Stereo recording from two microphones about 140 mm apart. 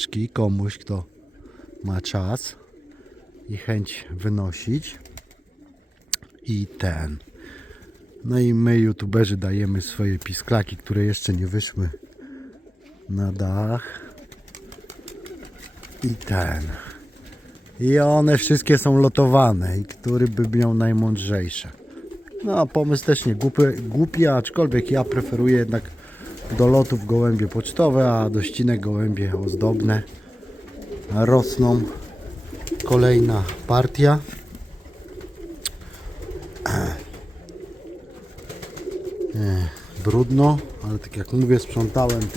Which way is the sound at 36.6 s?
Centre (ahead or behind).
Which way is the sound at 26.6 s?
20° left (ahead or behind).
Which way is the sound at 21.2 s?
10° left (ahead or behind).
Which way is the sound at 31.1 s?
20° left (ahead or behind).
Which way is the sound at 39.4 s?
Centre (ahead or behind).